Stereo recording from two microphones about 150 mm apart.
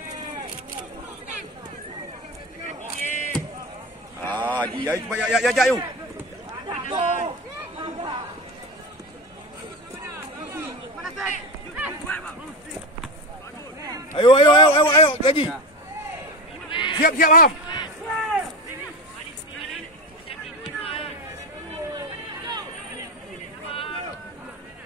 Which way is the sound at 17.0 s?
70° left (ahead or behind).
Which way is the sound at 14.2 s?
35° left (ahead or behind).